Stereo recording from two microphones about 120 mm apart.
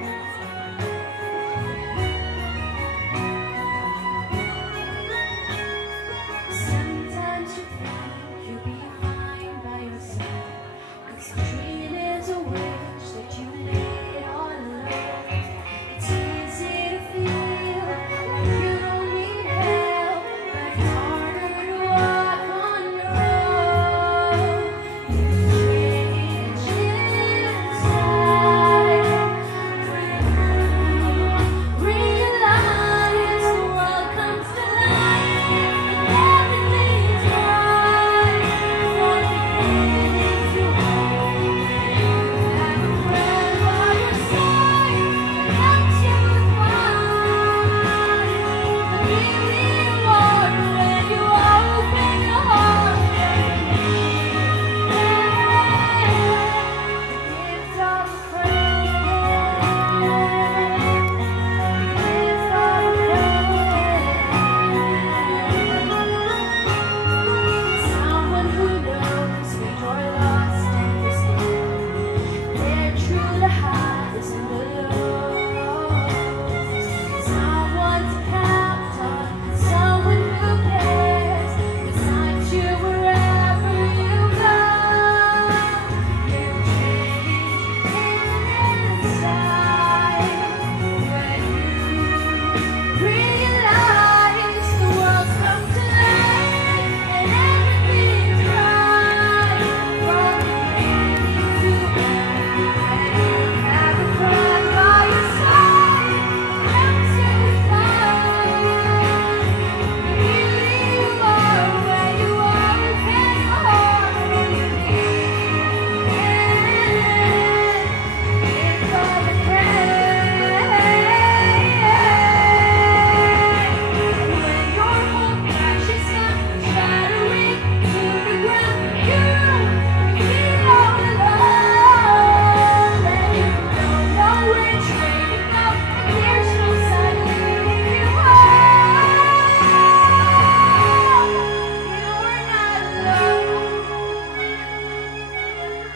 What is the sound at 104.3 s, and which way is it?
Music, 35° right (ahead or behind).